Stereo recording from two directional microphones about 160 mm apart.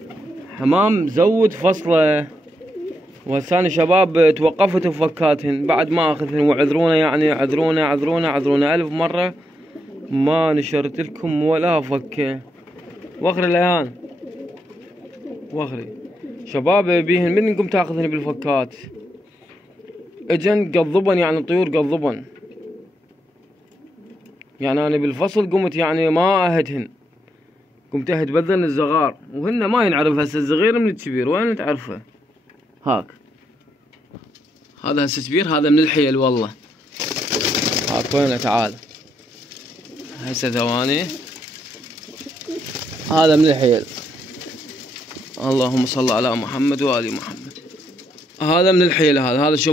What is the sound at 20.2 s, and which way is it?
A man's voice, 20° right (ahead or behind).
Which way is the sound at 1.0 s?
60° right (ahead or behind).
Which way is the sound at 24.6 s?
20° right (ahead or behind).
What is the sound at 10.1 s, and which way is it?
Speech, 45° right (ahead or behind).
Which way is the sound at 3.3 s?
50° right (ahead or behind).